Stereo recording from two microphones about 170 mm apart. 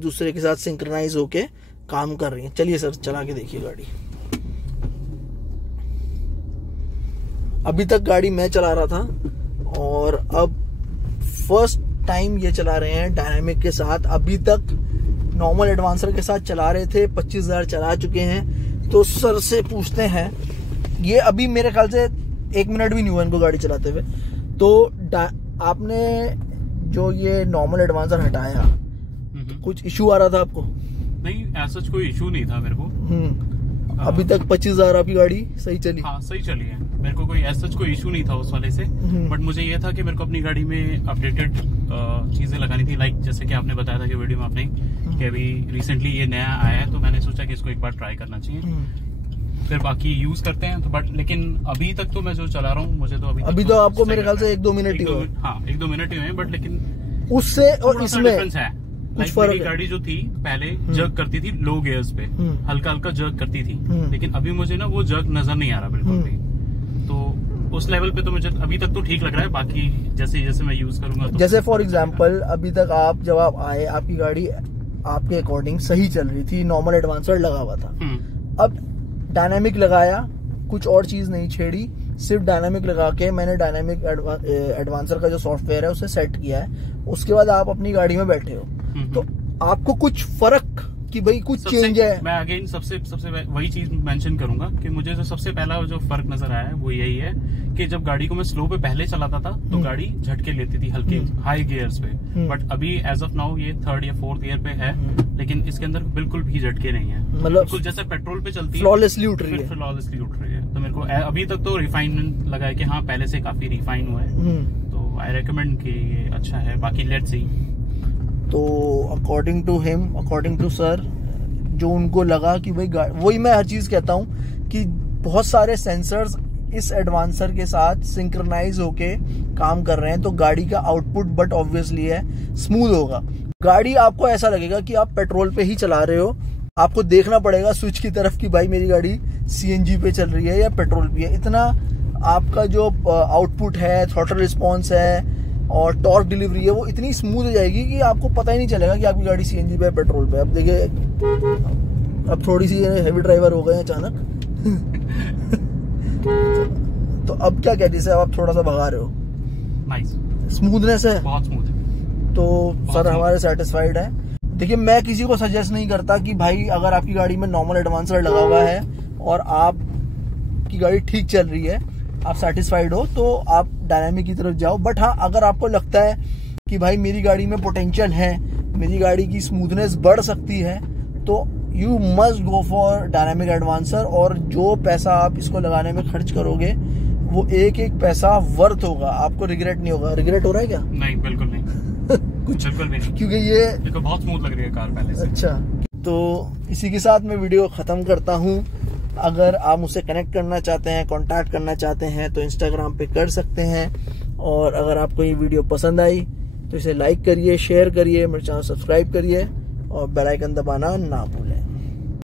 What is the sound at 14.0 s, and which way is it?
Speech, centre (ahead or behind).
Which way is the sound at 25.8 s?
20° left (ahead or behind).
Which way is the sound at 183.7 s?
15° right (ahead or behind).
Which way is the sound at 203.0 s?
20° left (ahead or behind).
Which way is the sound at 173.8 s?
15° right (ahead or behind).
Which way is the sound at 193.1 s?
Centre (ahead or behind).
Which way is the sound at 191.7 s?
15° left (ahead or behind).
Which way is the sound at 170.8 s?
Centre (ahead or behind).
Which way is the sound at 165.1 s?
15° left (ahead or behind).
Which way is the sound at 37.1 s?
Centre (ahead or behind).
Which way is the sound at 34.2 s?
45° left (ahead or behind).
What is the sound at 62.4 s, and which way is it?
Speech, 20° left (ahead or behind).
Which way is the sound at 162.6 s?
10° left (ahead or behind).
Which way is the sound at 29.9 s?
40° left (ahead or behind).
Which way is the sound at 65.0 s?
Centre (ahead or behind).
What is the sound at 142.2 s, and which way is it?
Speech, centre (ahead or behind).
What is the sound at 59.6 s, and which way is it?
Speech, centre (ahead or behind).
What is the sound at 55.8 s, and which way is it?
Speech, centre (ahead or behind).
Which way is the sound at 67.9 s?
Centre (ahead or behind).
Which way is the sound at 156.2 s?
20° right (ahead or behind).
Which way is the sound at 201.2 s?
15° left (ahead or behind).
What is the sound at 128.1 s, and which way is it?
Speech, centre (ahead or behind).